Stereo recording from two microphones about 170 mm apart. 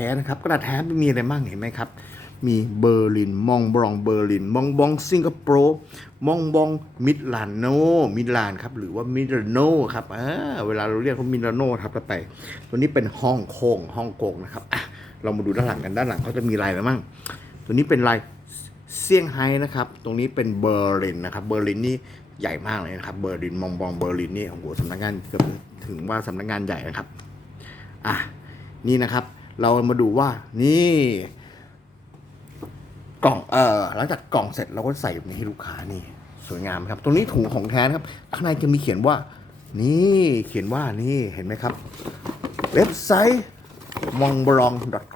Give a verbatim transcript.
แท้นะครับกระดาษแท้มีอะไรบ้างเห็นไหมครับมีเบอร์ลินมองบองเบอร์ลินมองบองสิงคโปร์มองบองมิลานโนมิลานครับหรือว่ามิลานโนครับอ่าเวลาเราเรียกเขามิลานโนครับต่อไปตัวนี้เป็นฮ่องกงฮ่องกงนะครับอ่ะเรามาดูด้านหลังกันด้านหลังเขาจะมีลายอะไรบ้างตัวนี้เป็นลายเซี่ยงไฮ้นะครับตรงนี้เป็นเบอร์ลินนะครับเบอร์ลินนี่ใหญ่มากเลยนะครับเบอร์ลินมองบองเบอร์ลินนี่โอ้โหสำนักงานเกือบถึงว่าสำนักงานใหญ่นะครับอ่ะนี่นะครับเรามาดูว่านี่กล่องเอ่อหลังจากกล่องเสร็จเราก็ใส่ให้ลูกค้านี่สวยงามครับตรงนี้ถุงของแท้ครับข้างในจะมีเขียนว่านี่เขียนว่านี่เห็นไหมครับเว็บไซต์ มองบลอง ดอท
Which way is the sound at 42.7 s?
20° left (ahead or behind).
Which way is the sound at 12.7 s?
20° right (ahead or behind).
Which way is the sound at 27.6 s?
10° left (ahead or behind).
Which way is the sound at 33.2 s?
10° left (ahead or behind).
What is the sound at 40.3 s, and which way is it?
Speech, 10° left (ahead or behind).